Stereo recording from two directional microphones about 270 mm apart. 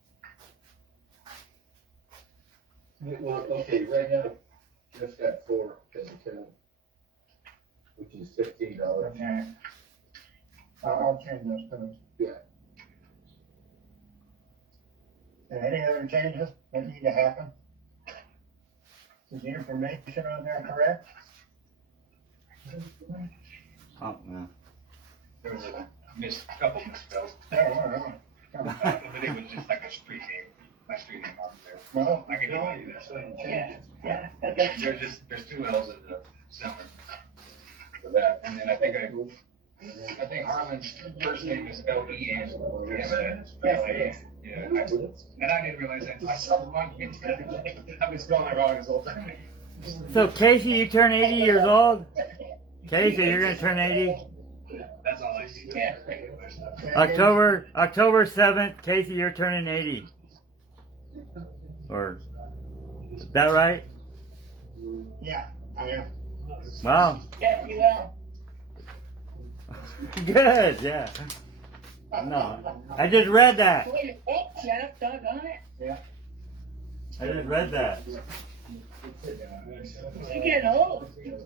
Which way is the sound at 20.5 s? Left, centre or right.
Right.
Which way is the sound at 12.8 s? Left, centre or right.
Right.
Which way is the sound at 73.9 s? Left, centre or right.
Right.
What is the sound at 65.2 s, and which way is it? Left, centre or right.
Speech, right.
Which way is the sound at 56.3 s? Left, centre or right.
Right.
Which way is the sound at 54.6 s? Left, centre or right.
Right.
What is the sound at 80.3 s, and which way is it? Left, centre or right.
Speech, right.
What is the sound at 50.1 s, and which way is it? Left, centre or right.
A man's voice, centre.